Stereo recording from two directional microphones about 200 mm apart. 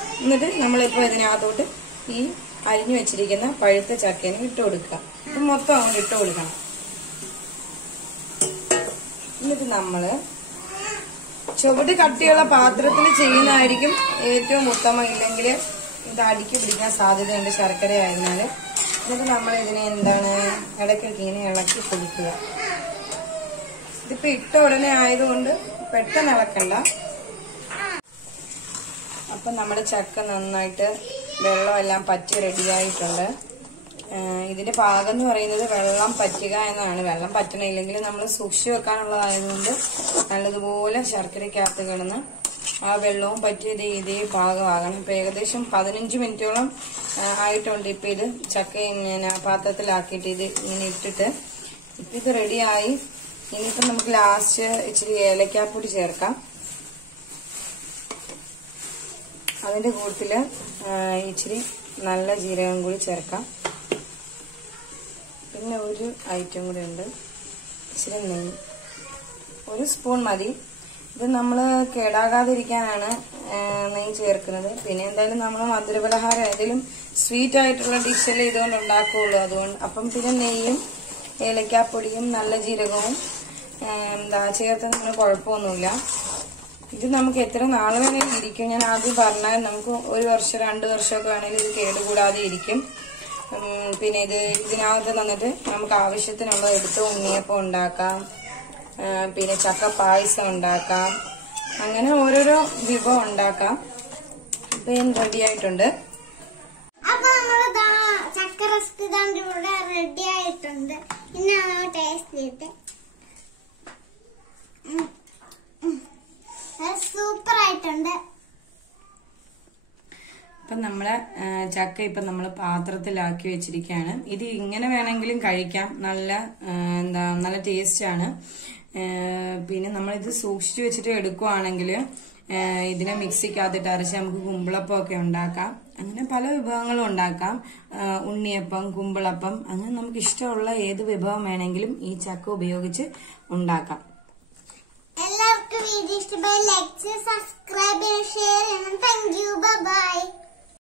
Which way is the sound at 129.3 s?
35° left (ahead or behind).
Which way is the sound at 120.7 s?
45° left (ahead or behind).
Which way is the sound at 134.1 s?
40° left (ahead or behind).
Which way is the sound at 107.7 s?
15° left (ahead or behind).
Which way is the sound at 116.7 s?
20° left (ahead or behind).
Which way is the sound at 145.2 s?
25° left (ahead or behind).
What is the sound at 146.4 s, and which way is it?
Child singing, 15° left (ahead or behind).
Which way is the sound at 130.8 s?
40° left (ahead or behind).